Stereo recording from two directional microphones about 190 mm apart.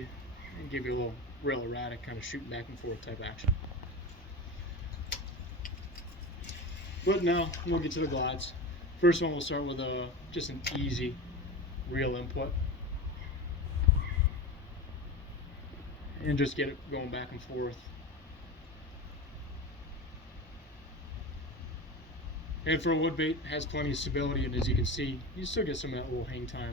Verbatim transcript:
give you a little real erratic kind of shooting back and forth type action. But now we'll get to the glides. First one, we'll start with a just an easy reel input, and just get it going back and forth. And for a wood bait, has plenty of stability, and as you can see, you still get some of that little hang time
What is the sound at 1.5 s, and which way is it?
Speech, 85° left.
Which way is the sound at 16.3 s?
80° left.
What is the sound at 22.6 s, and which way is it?
Speech, 70° left (ahead or behind).